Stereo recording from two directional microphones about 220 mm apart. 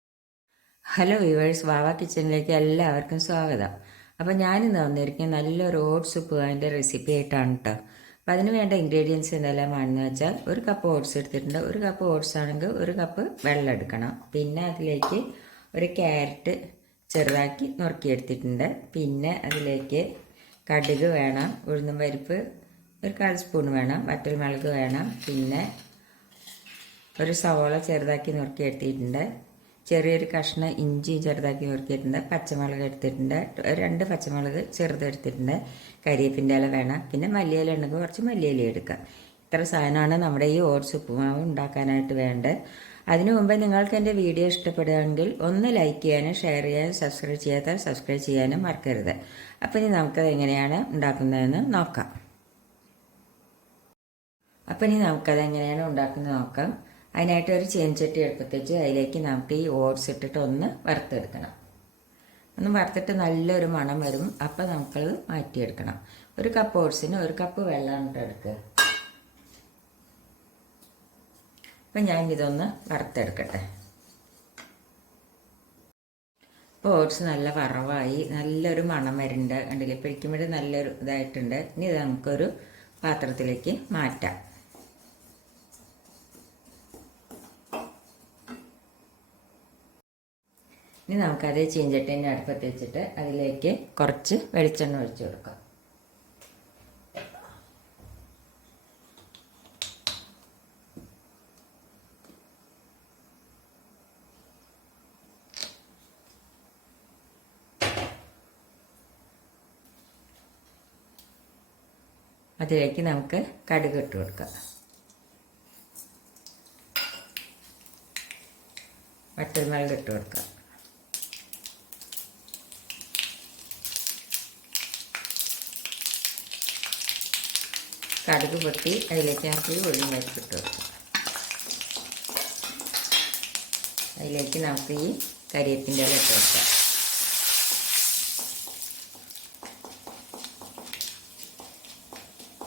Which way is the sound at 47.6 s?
45° right (ahead or behind).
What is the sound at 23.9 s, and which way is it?
Speech, 45° right (ahead or behind).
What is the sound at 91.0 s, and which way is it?
Speech, 45° right (ahead or behind).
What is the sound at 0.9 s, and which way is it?
Speech, 45° right (ahead or behind).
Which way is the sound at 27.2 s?
45° right (ahead or behind).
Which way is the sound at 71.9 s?
45° right (ahead or behind).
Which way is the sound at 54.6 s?
40° right (ahead or behind).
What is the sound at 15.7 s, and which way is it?
Speech, 45° right (ahead or behind).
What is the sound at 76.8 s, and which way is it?
Speech, 50° right (ahead or behind).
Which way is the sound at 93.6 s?
45° right (ahead or behind).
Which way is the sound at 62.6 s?
45° right (ahead or behind).